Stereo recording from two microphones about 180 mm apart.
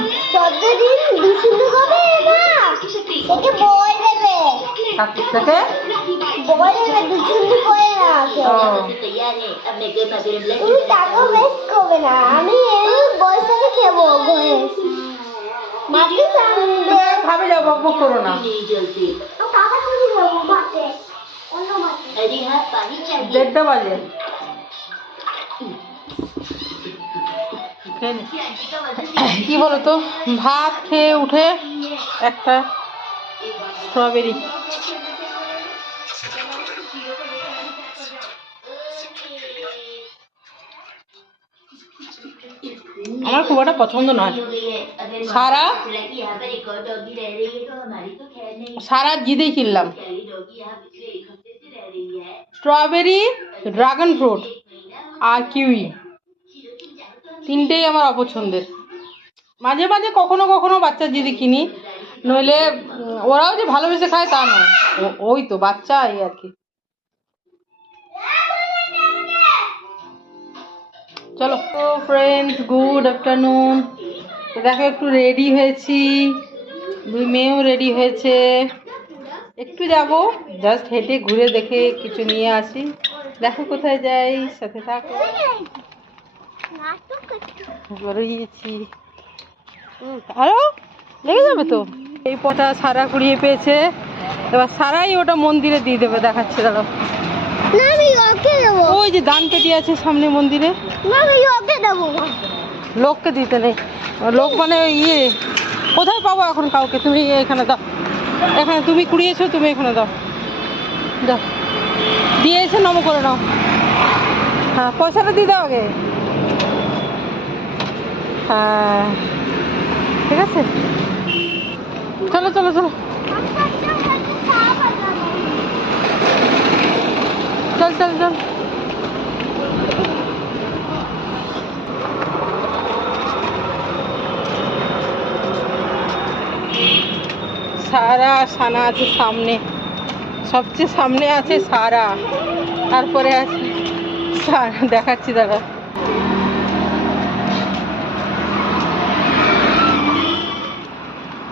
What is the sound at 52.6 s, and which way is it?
A woman's voice, centre (ahead or behind).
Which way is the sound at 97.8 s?
40° left (ahead or behind).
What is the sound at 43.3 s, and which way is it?
A woman's voice, centre (ahead or behind).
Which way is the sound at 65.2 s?
Centre (ahead or behind).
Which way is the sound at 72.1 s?
5° right (ahead or behind).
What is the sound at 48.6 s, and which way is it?
A woman's voice, centre (ahead or behind).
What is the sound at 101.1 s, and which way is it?
Speech, 20° left (ahead or behind).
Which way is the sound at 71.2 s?
5° left (ahead or behind).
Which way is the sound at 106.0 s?
10° left (ahead or behind).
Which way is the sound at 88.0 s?
15° left (ahead or behind).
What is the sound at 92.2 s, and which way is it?
Speech, 10° right (ahead or behind).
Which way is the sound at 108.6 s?
5° left (ahead or behind).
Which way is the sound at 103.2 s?
15° right (ahead or behind).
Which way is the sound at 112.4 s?
5° left (ahead or behind).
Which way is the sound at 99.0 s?
5° right (ahead or behind).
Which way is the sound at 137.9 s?
Centre (ahead or behind).